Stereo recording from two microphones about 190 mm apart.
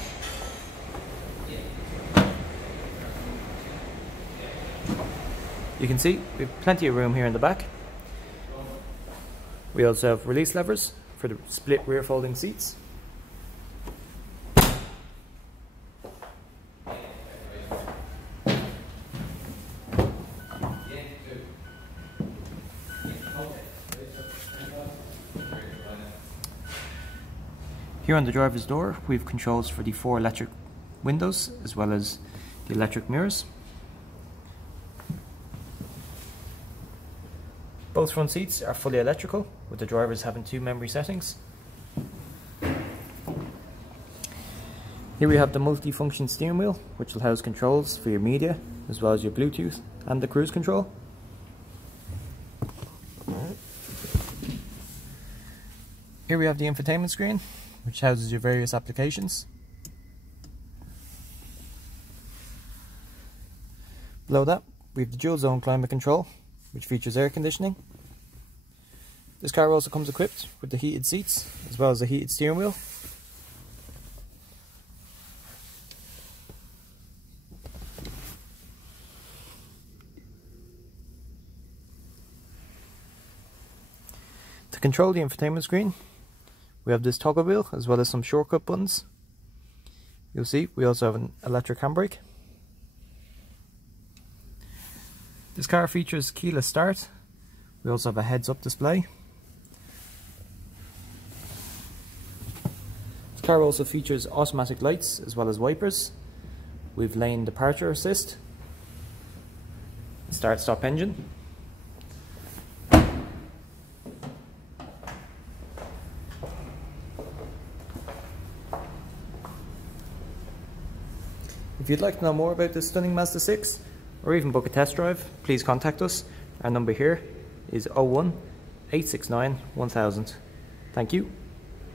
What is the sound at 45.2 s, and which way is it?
Speech, 10° right (ahead or behind).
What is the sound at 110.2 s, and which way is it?
Speech, 5° right (ahead or behind).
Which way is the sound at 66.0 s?
20° right (ahead or behind).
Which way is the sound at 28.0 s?
5° right (ahead or behind).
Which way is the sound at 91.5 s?
15° right (ahead or behind).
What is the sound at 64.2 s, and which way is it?
Speech, 20° right (ahead or behind).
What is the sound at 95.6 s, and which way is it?
Speech, 5° right (ahead or behind).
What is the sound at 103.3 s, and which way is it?
Speech, 25° right (ahead or behind).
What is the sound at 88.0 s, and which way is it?
Speech, 5° right (ahead or behind).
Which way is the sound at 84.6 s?
10° right (ahead or behind).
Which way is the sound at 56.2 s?
20° right (ahead or behind).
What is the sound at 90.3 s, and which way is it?
Speech, 5° right (ahead or behind).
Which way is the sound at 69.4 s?
20° right (ahead or behind).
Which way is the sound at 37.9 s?
5° right (ahead or behind).